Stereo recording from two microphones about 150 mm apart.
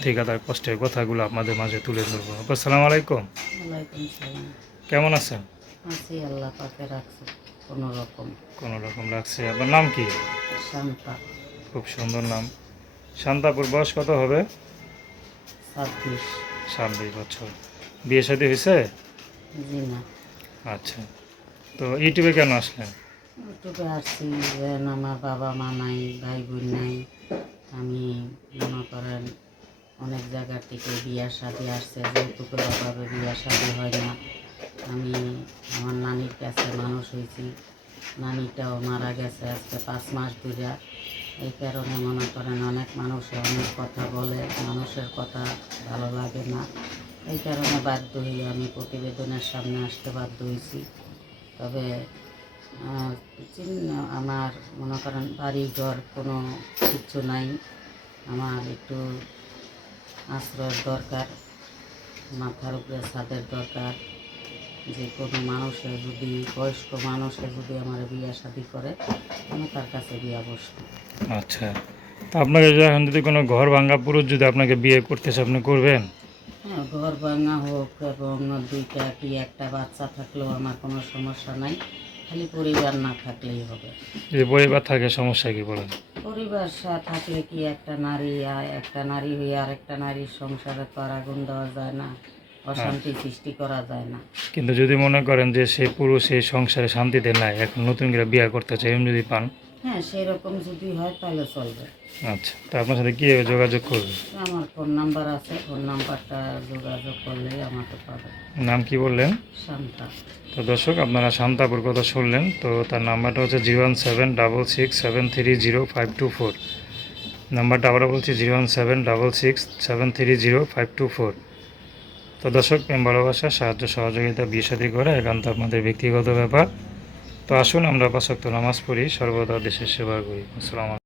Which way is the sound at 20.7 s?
Centre (ahead or behind).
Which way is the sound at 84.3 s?
5° right (ahead or behind).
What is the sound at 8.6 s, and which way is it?
Speech, centre (ahead or behind).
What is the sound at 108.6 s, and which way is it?
Speech, 15° right (ahead or behind).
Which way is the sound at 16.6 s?
Centre (ahead or behind).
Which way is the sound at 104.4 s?
50° right (ahead or behind).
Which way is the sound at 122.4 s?
15° right (ahead or behind).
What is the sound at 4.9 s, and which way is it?
Speech, 5° left (ahead or behind).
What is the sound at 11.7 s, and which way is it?
Speech, centre (ahead or behind).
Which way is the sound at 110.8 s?
10° right (ahead or behind).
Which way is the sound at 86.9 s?
35° right (ahead or behind).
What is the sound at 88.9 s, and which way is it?
Speech, 45° right (ahead or behind).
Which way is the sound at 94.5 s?
15° right (ahead or behind).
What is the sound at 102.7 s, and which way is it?
Speech, 20° right (ahead or behind).